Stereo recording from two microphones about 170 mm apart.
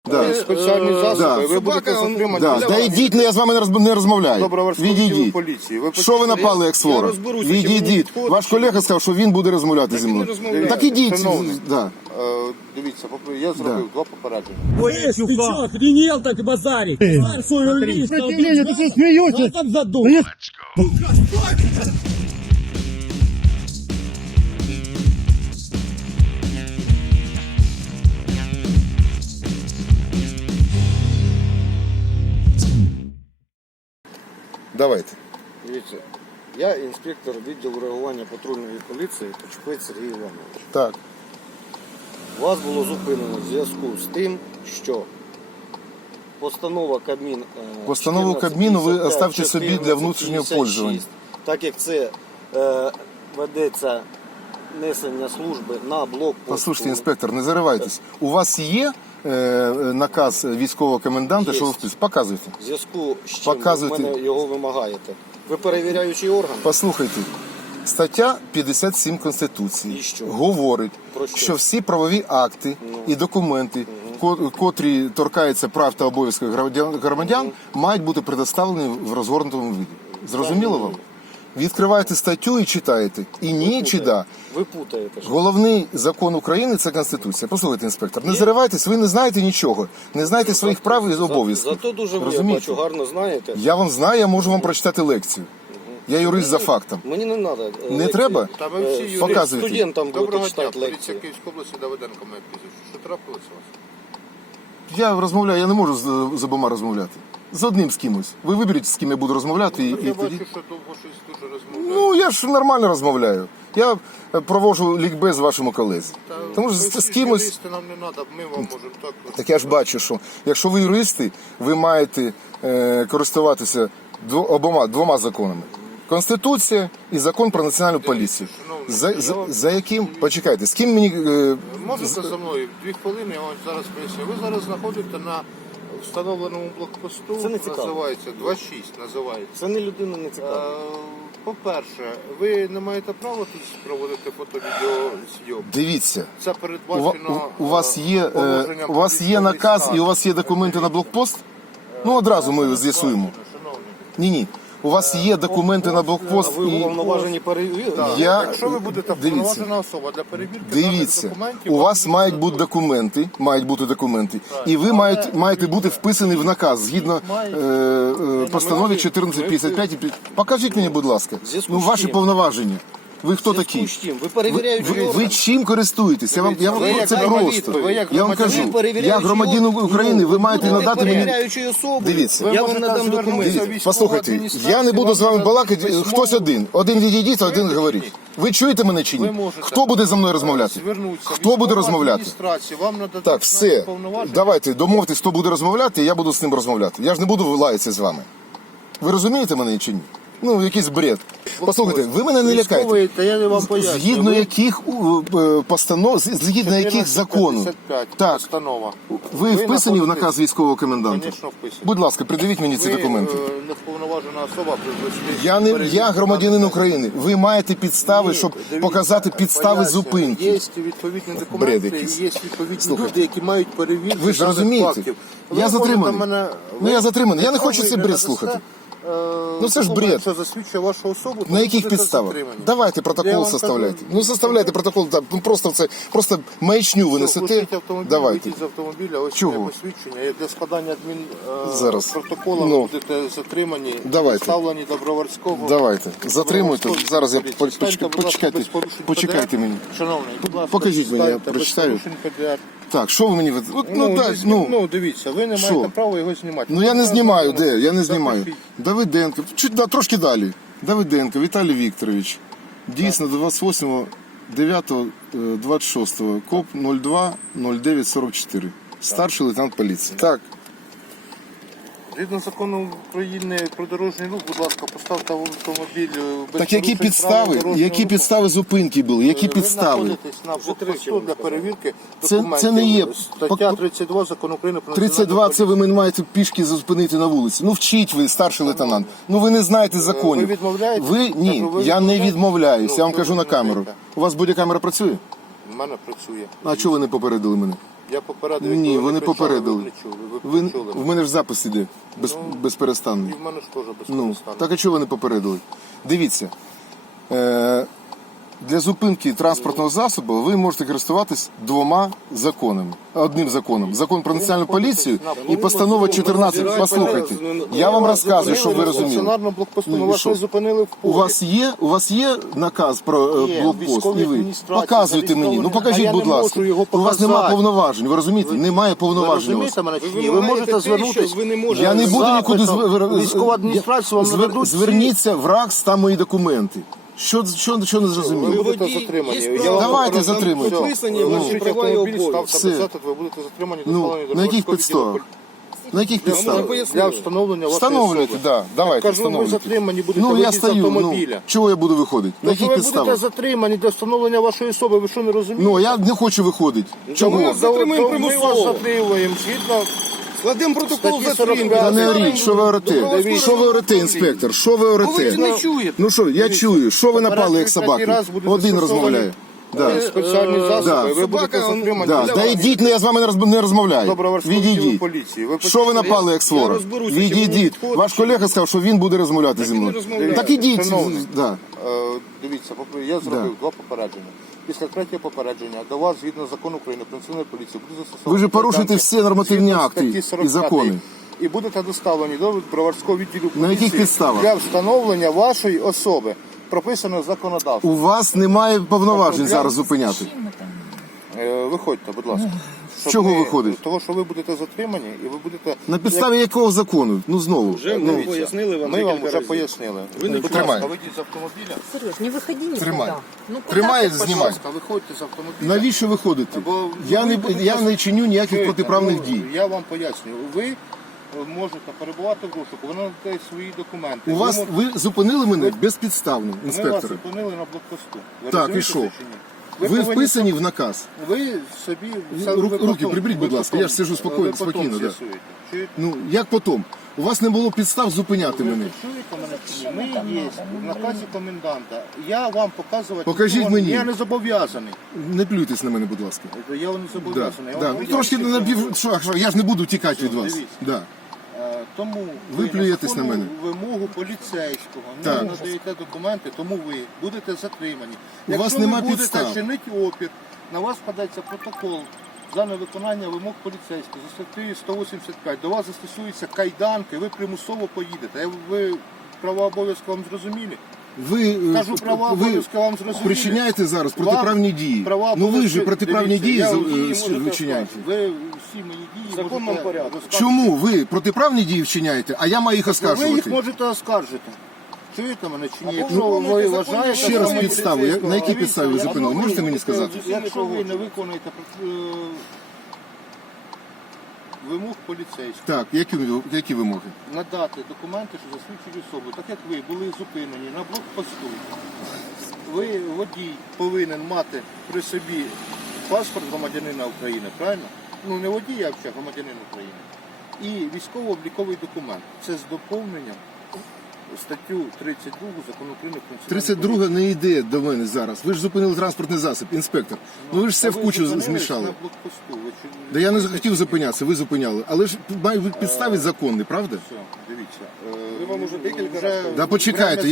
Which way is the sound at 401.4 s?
15° left (ahead or behind).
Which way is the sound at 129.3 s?
15° left (ahead or behind).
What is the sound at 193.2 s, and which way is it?
Speech, 30° left (ahead or behind).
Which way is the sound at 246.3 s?
15° left (ahead or behind).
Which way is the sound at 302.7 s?
15° left (ahead or behind).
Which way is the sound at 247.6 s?
30° left (ahead or behind).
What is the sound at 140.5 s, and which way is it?
Speech, 5° left (ahead or behind).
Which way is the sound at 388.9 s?
30° left (ahead or behind).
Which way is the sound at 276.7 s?
45° left (ahead or behind).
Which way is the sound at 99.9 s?
5° left (ahead or behind).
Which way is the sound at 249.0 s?
45° left (ahead or behind).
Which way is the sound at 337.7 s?
5° left (ahead or behind).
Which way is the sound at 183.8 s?
20° left (ahead or behind).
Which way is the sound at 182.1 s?
20° left (ahead or behind).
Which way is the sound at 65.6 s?
40° left (ahead or behind).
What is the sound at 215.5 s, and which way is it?
A man's voice, 35° left (ahead or behind).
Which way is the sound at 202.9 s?
10° left (ahead or behind).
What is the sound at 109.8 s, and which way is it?
Speech, 5° left (ahead or behind).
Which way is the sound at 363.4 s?
30° left (ahead or behind).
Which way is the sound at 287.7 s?
40° left (ahead or behind).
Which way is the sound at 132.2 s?
Centre (ahead or behind).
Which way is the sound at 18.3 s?
60° right (ahead or behind).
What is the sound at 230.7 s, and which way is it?
Speech, 20° left (ahead or behind).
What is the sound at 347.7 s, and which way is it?
Speech, centre (ahead or behind).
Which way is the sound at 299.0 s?
20° left (ahead or behind).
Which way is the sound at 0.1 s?
10° left (ahead or behind).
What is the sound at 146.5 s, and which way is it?
Speech, 10° left (ahead or behind).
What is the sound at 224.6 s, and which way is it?
A man's voice, 25° left (ahead or behind).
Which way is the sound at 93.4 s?
15° left (ahead or behind).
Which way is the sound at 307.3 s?
15° left (ahead or behind).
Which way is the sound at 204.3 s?
15° left (ahead or behind).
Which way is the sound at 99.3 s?
15° left (ahead or behind).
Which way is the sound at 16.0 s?
30° right (ahead or behind).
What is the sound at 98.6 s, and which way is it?
Speech, centre (ahead or behind).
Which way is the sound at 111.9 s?
10° left (ahead or behind).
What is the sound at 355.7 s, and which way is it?
Speech, centre (ahead or behind).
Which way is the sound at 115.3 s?
10° left (ahead or behind).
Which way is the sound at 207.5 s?
10° left (ahead or behind).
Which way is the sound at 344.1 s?
5° left (ahead or behind).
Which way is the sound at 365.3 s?
10° left (ahead or behind).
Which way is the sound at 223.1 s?
20° left (ahead or behind).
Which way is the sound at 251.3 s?
30° left (ahead or behind).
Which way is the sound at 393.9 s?
10° left (ahead or behind).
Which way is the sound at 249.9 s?
25° left (ahead or behind).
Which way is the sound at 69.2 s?
15° left (ahead or behind).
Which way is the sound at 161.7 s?
20° left (ahead or behind).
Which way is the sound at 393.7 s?
25° left (ahead or behind).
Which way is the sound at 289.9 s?
15° left (ahead or behind).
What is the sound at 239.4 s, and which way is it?
Speech, 20° left (ahead or behind).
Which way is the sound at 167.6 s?
25° left (ahead or behind).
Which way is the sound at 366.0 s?
20° left (ahead or behind).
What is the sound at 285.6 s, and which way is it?
Speech, 35° left (ahead or behind).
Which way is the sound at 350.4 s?
5° left (ahead or behind).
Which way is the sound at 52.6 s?
Centre (ahead or behind).